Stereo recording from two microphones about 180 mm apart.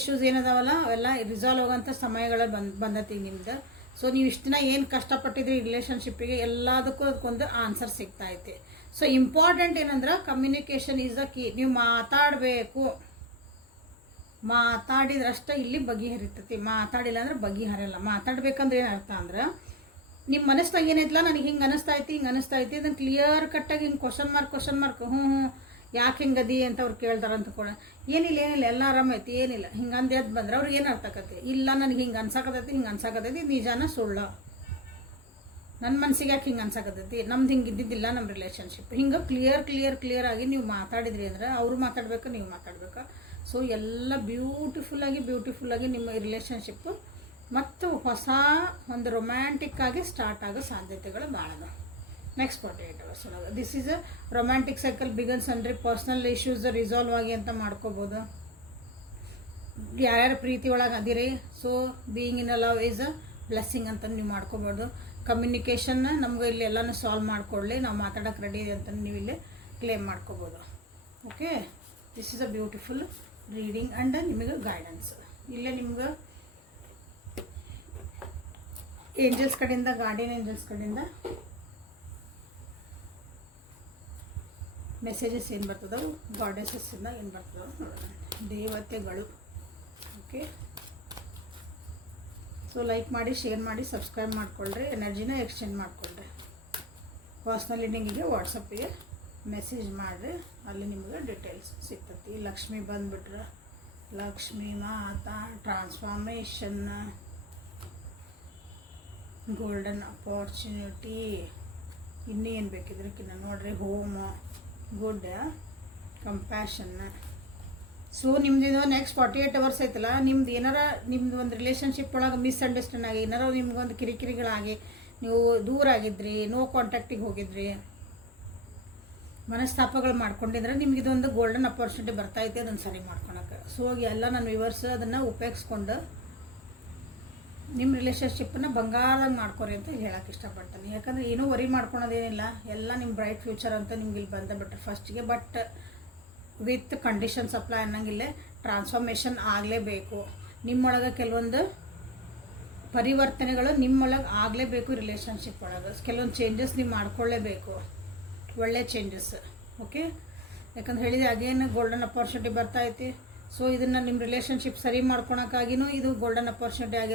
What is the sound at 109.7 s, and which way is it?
Speech, 65° right (ahead or behind).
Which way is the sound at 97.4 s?
65° right (ahead or behind).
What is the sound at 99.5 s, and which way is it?
Speech, 65° right (ahead or behind).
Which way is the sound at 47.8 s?
60° right (ahead or behind).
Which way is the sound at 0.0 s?
65° right (ahead or behind).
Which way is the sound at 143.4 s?
65° right (ahead or behind).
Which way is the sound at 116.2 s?
65° right (ahead or behind).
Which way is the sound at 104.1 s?
65° right (ahead or behind).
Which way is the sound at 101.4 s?
65° right (ahead or behind).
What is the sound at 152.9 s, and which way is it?
A woman's voice, 60° right (ahead or behind).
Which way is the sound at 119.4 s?
65° right (ahead or behind).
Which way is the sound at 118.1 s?
65° right (ahead or behind).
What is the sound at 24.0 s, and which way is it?
Speech, 60° right (ahead or behind).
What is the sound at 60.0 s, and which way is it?
Speech, 60° right (ahead or behind).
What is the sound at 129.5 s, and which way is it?
A woman's voice, 65° right (ahead or behind).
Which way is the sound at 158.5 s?
65° right (ahead or behind).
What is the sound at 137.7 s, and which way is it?
A woman's voice, 65° right (ahead or behind).